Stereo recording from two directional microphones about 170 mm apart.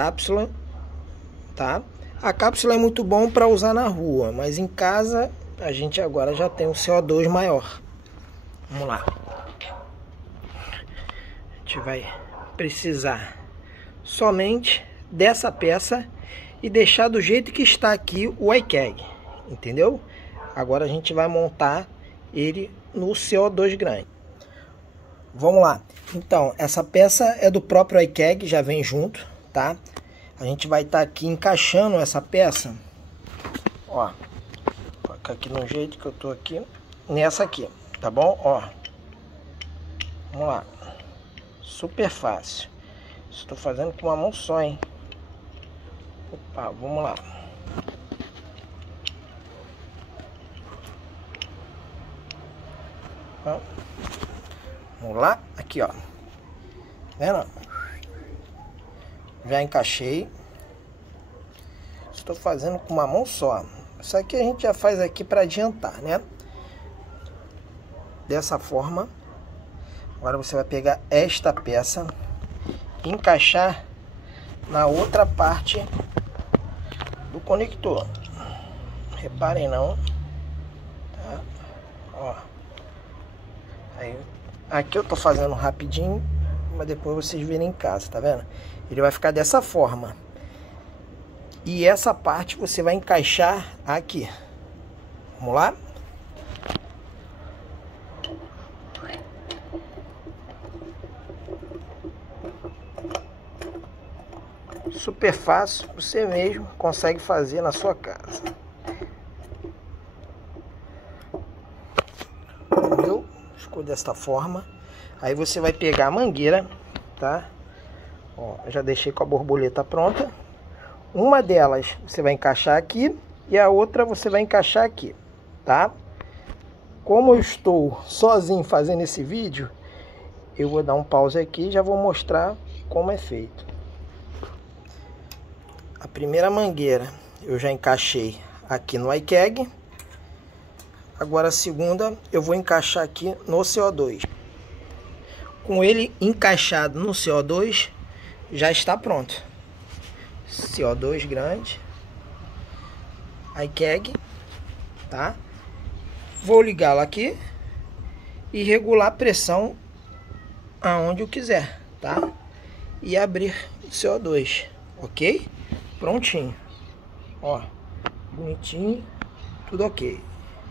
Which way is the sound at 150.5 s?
20° left (ahead or behind).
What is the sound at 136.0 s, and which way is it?
Speech, 5° right (ahead or behind).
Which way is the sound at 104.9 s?
10° left (ahead or behind).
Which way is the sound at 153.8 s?
Centre (ahead or behind).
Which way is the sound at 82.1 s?
Centre (ahead or behind).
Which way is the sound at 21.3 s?
20° left (ahead or behind).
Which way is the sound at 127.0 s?
15° left (ahead or behind).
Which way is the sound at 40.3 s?
Centre (ahead or behind).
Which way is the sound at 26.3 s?
Centre (ahead or behind).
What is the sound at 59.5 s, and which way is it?
A man's voice, centre (ahead or behind).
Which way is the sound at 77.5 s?
Centre (ahead or behind).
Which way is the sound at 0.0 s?
15° left (ahead or behind).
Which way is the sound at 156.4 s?
Centre (ahead or behind).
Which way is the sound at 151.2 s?
15° left (ahead or behind).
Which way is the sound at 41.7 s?
Centre (ahead or behind).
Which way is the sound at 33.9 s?
Centre (ahead or behind).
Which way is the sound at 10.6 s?
10° left (ahead or behind).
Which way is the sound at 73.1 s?
5° right (ahead or behind).